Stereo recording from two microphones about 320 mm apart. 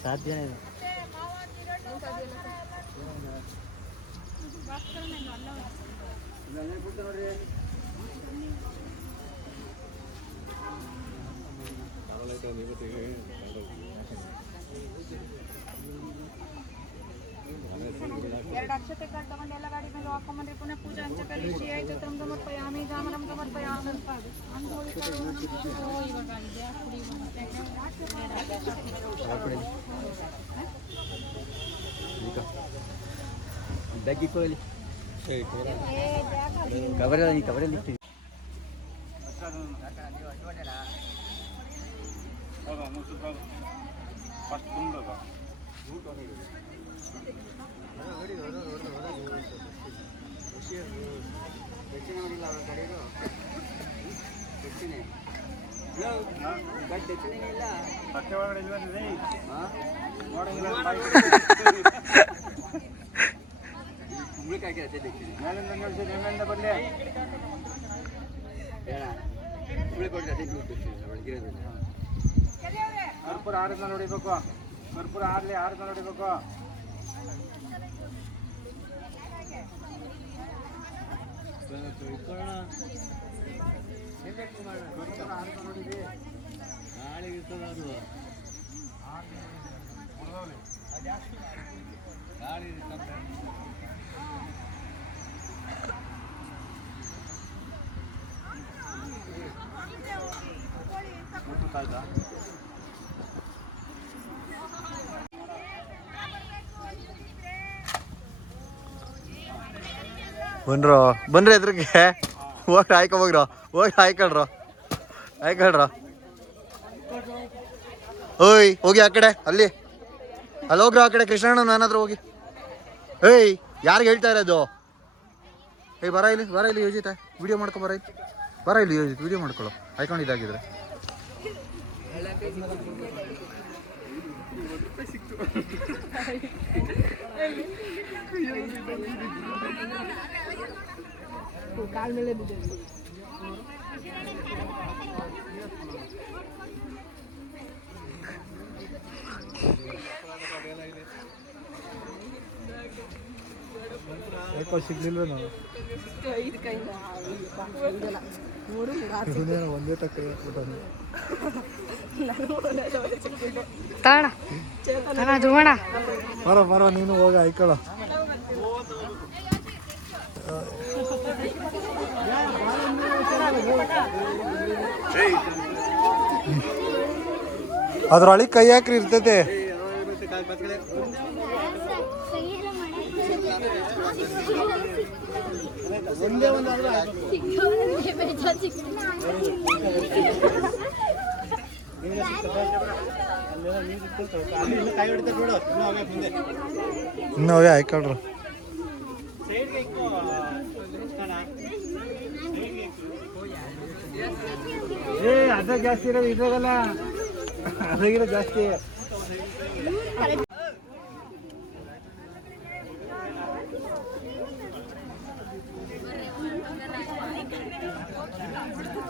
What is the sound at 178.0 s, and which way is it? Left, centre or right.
A man's voice, centre.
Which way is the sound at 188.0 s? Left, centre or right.
Centre.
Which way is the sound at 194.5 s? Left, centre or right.
Right.